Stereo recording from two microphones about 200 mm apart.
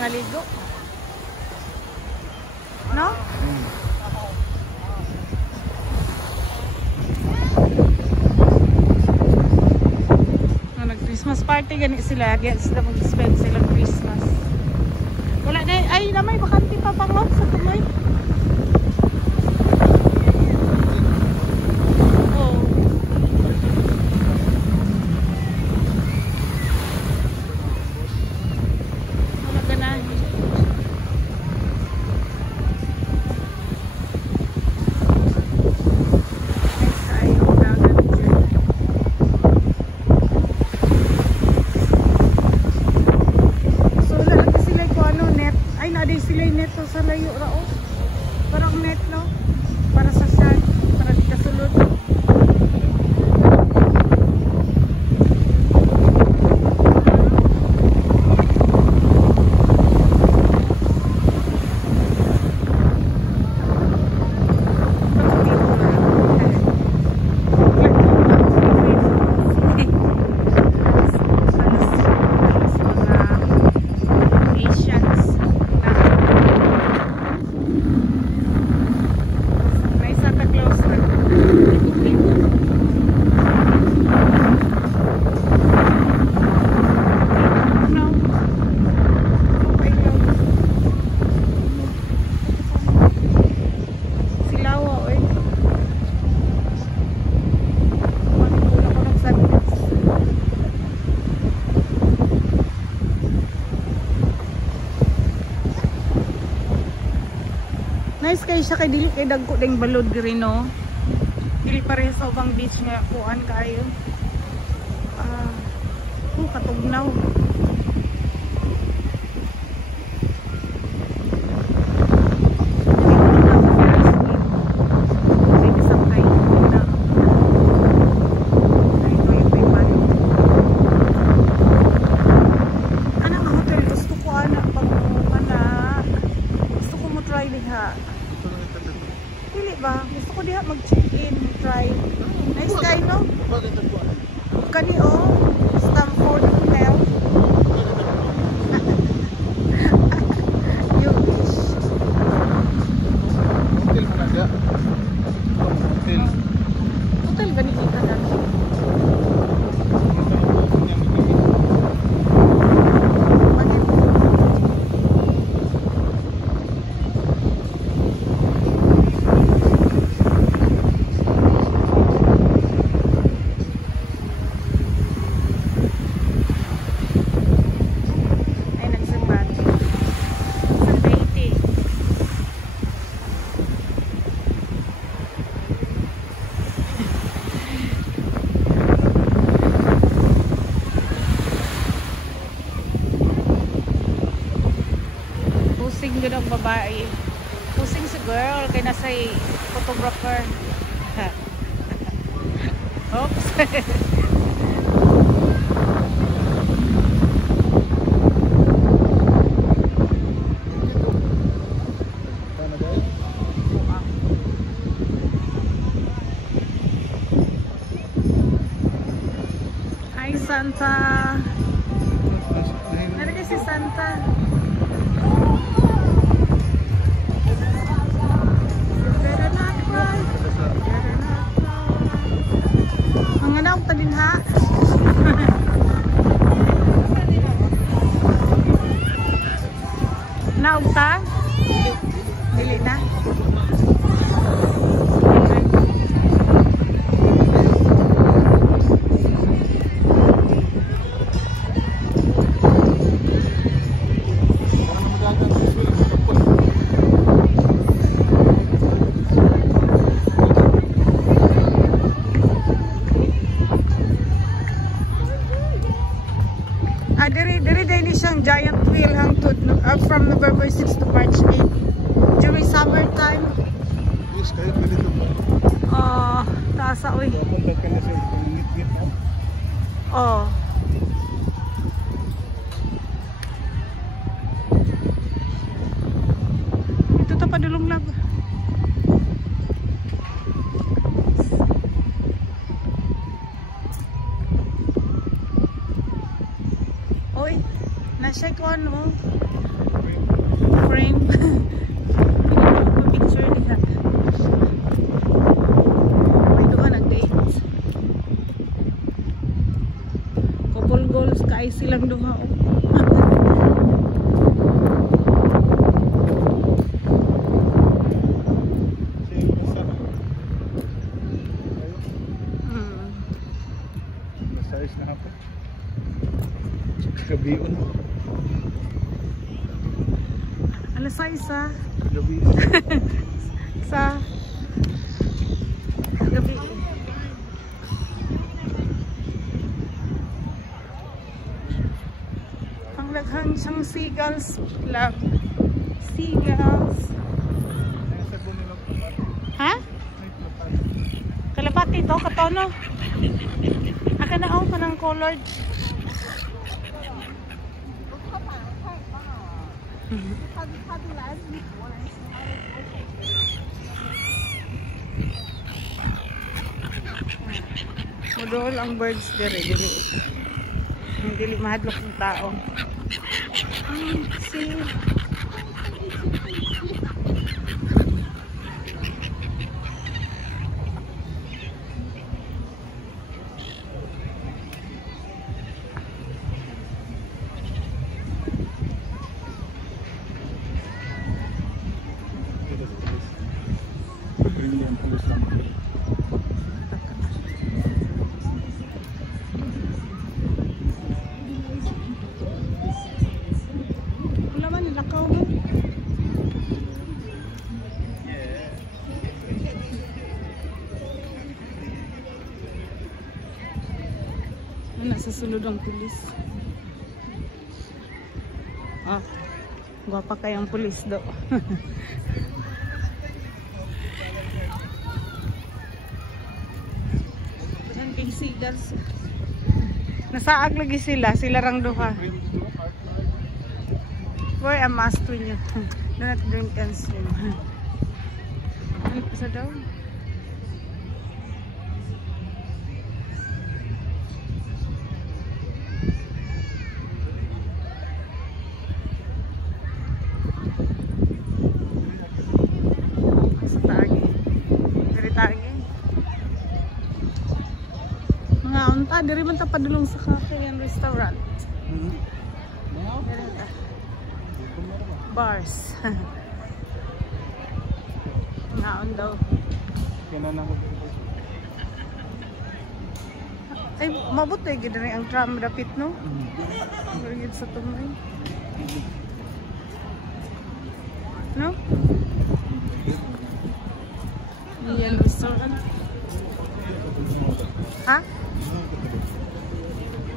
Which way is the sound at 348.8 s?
10° left (ahead or behind).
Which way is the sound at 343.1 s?
15° left (ahead or behind).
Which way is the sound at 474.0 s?
20° left (ahead or behind).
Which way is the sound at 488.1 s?
15° left (ahead or behind).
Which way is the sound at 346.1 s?
10° left (ahead or behind).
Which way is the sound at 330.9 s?
15° left (ahead or behind).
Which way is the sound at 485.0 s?
25° left (ahead or behind).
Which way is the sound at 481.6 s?
10° left (ahead or behind).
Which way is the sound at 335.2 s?
30° right (ahead or behind).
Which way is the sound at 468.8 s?
20° left (ahead or behind).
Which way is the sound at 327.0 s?
50° left (ahead or behind).